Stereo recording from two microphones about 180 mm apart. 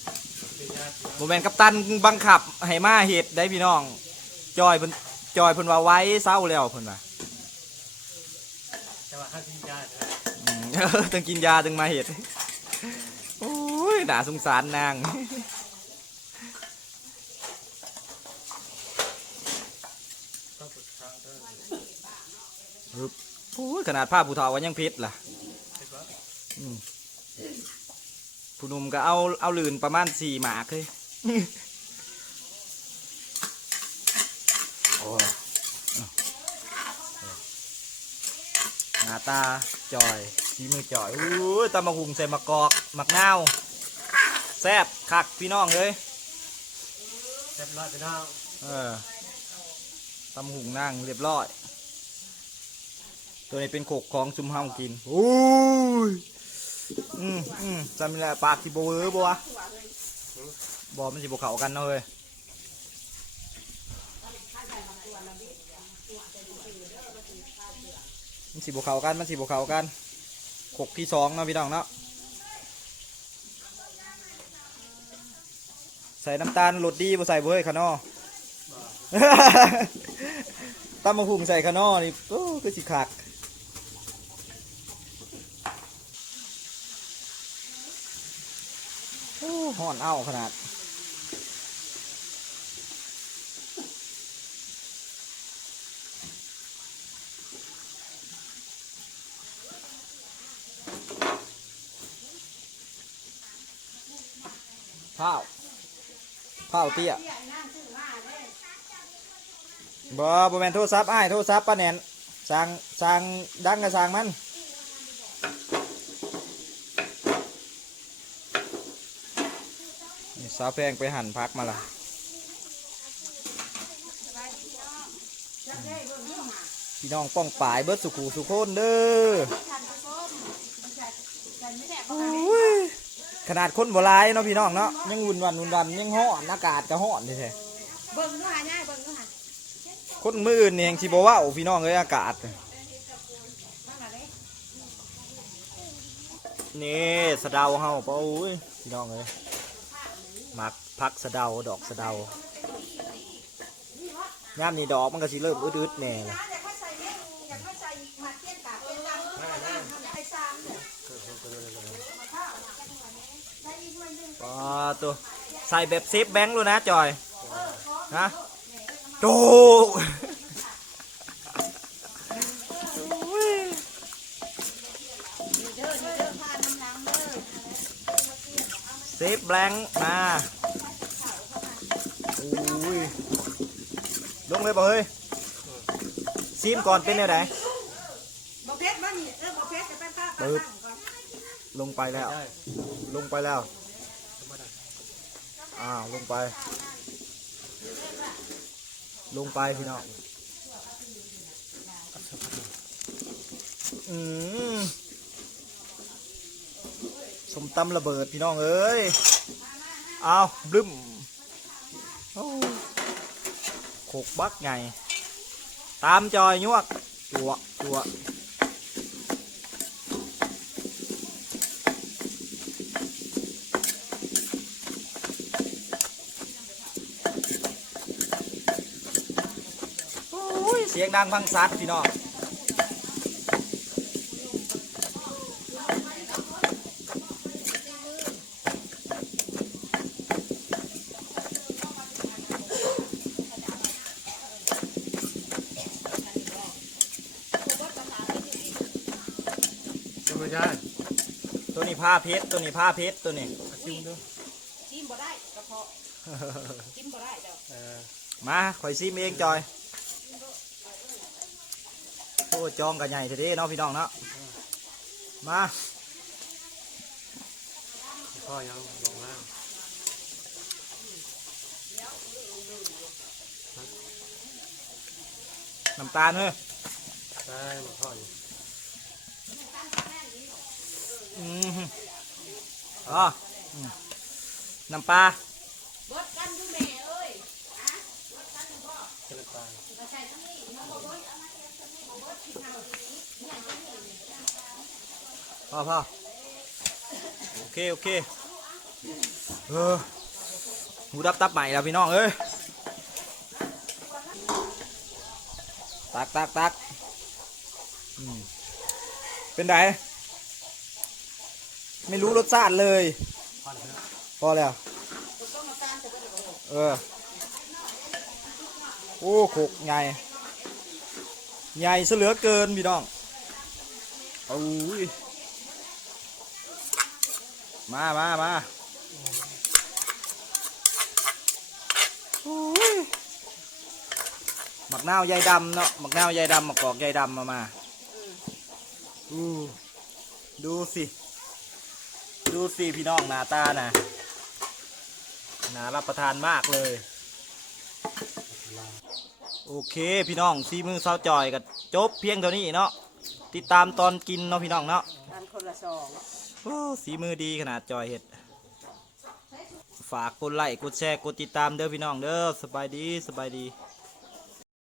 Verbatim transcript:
โมเมนต์กัปตันบังคับให้มาเห็ดได้พี่น้องจอยเพิ่นจอยเพิ่นว่าไว้เศร้าแล้วเพิ่นว่าแต่ว่าถ้ากินยาต้องกินยาถึงมาเห็ดโอ้ยน่าสงสารนางโอ้ยขนาดผ้าผู้เฒ่าก็ยังพิษล่ะผู้หนุ่มก็เอาเอาลื่นประมาณสี่หมากเลยหน้าตาจอยฝีมือจอยอู้ตำมะฮุงใส่มะกอกมะนาวแซ่บคักพี่น้องเลยแซ่บร้อยพี่น้องเออตำมะฮุงนั่งเรียบร้อยตัวนี้เป็นโขกของซุ่มเฮากินอู้ยอืมอืมจำไม่ได้ปากที่โบเวอร์บัวบอมันสิบเขากันเนาะเลยมันสิบเขากันมันสิบเขากันโขกที่สองเนาะพี่น้องเนาะใส่น้ำตาลรสดีบ่ใส่บ่เฮ้ยขนอตำมะฮุงใส่ขนอนี่โอ้คือสิขาดห่อนเอาขนาดข้าวข้าวเตี้ยบ่บ่แม่นโทรศัพท์อ้ายโทรศัพท์ป้าแนนสร้างสร้างดังกับสร้างมันสาวแพงไปหั่นพักมาละพี่น้องป้องปายเบิร์ดสุขูสุขโคนเด้อขนาดคนโบราณเนาะพี่น้องเนาะยังวุ่นวันวุ่นวันยังห่อนอากาศจะห่อนเลยแท้เบิ่งด้วยง่ายเบิ่งด้วยคนมืออื่นเนี่ยที่บอกว่าโอ้พี่น้องเลยอากาศนี่สะเดาเฮาป่ะโอ้ยพี่น้องเลยมักพักสะเดาดอกสะเดาย่ามนี่ดอกมันก็สิเริ่มอึดๆแน่เลยอ๋อตัวใส่แบบเซฟแบงค์ด้วยนะจอยนะโตเซฟแบงค์มาอุ้ยลงเลยบ่เฮ้ยซิมก่อนเป็นแนวไหนปึ๊บลงไปแล้วลงไปแล้ว อ่าลงไปลงไปพี่น้องอืมส้มตำระเบิดพี่น้องเอ้ยเอาบึ้มโขกบักไงตามจอยยวกตัวตัวเสียงดังฟังซัดพี่น้องไม่ใช่ตัวนี้ผ้าเพชรตัวนี้ผ้าเพชรตัวนี้จิ้มดูจิ้มบ่ได้กระเพาะจิ้มบ่ได้เจ้ามาข่อยซิมเองจอยโอ้จองกันใหญ่ทีเดียวเนาะพี่น้องเนาะมาพ่อยังลงล่างน้ำตาลเฮ้ยใช่มาพ่ออยู่อืมอ๋อน้ำปลาบดกันดูแม่เอ้ยฮะบดกันดูพ่อใส่ปลาใส่ทั้งนี้น้องบดเอามาเททั้งนี้บดที่ทำเนี่ยพ่อพ่อโอเคโอเคเออหูดับตับใหม่แล้วพี่น้องเอ้ยตักตักตักอืมเป็นไงไม่รู้รสชาติเลยพอแล้วเออโอ้โขกใหญ่ใหญ่เสือเกินพี่น้องโอ้ยมามามาหมักนาวใยดำเนาะหมักนาวใยดำหมักกอกใยดำมามาอือดูสิดูสิพี่น้องหน้าตาน่ะน่ารับประทานมากเลยโอเคพี่น้องซีมือสาวจอยกับจบเพียงเท่านี้เนาะติดตามตอนกินเนาะพี่น้องเนาะอันคนละสองโอ้สีมือดีขนาดจอยเห็ดฝากกดไลค์กดแชร์กดติดตามเด้อพี่น้องเด้อสบายดีสบายดี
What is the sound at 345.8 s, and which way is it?
A man's voice, 5° right (ahead or behind).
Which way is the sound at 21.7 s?
25° right (ahead or behind).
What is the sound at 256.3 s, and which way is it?
Speech, 5° right (ahead or behind).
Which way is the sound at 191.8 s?
15° right (ahead or behind).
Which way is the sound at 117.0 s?
5° right (ahead or behind).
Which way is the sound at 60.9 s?
5° right (ahead or behind).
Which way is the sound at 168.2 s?
10° right (ahead or behind).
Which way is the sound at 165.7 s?
10° right (ahead or behind).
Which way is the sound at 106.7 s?
20° right (ahead or behind).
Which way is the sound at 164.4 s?
5° right (ahead or behind).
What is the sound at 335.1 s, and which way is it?
Speech, 15° right (ahead or behind).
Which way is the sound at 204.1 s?
15° right (ahead or behind).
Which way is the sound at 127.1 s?
15° right (ahead or behind).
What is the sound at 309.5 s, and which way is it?
Speech, 10° right (ahead or behind).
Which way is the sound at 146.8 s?
5° right (ahead or behind).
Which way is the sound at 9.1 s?
5° right (ahead or behind).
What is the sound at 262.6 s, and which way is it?
Speech, 15° right (ahead or behind).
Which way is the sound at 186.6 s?
15° right (ahead or behind).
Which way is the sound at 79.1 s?
10° right (ahead or behind).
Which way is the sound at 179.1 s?
15° right (ahead or behind).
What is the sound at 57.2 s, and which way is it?
Speech, 15° right (ahead or behind).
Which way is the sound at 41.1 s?
10° left (ahead or behind).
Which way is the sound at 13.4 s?
Centre (ahead or behind).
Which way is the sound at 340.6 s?
15° right (ahead or behind).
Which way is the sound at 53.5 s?
Centre (ahead or behind).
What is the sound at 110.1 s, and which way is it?
Speech, 10° right (ahead or behind).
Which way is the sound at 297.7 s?
Centre (ahead or behind).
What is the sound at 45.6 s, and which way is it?
Speech, 5° right (ahead or behind).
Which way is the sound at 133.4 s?
10° right (ahead or behind).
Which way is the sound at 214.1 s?
10° right (ahead or behind).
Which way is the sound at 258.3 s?
5° right (ahead or behind).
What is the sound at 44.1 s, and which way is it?
Dog, 10° left (ahead or behind).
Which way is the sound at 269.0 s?
15° right (ahead or behind).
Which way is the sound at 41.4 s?
5° right (ahead or behind).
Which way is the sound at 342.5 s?
10° right (ahead or behind).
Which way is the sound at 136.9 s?
20° right (ahead or behind).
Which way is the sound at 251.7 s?
10° right (ahead or behind).